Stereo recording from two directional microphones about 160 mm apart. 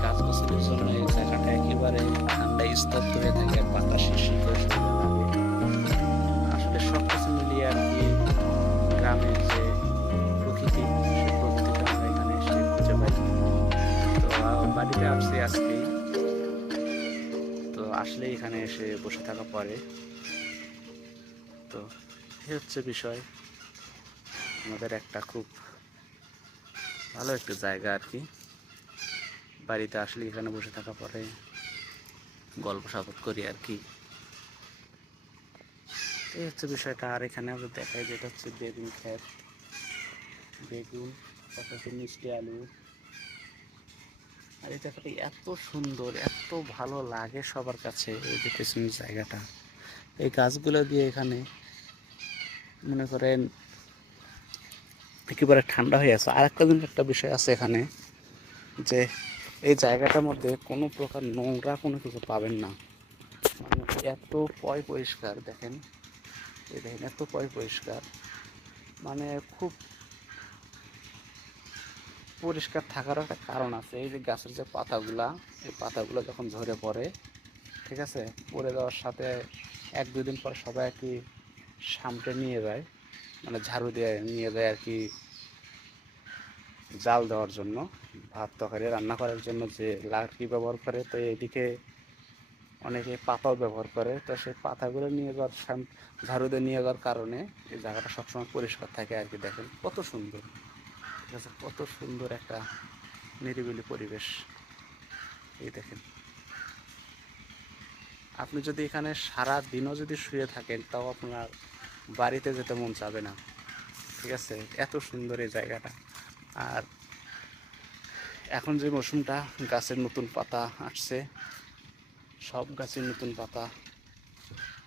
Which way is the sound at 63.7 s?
Centre (ahead or behind).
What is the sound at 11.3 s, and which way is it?
Music, centre (ahead or behind).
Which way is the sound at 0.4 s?
Centre (ahead or behind).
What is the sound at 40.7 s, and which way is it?
Speech, 25° right (ahead or behind).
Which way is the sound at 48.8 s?
90° left.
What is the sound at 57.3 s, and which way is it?
Speech, 15° right (ahead or behind).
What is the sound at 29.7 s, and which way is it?
Speech, 10° left (ahead or behind).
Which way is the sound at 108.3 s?
10° right (ahead or behind).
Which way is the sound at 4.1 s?
Centre (ahead or behind).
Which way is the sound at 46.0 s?
15° right (ahead or behind).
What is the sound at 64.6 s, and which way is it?
Speech, 15° right (ahead or behind).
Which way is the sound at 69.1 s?
25° right (ahead or behind).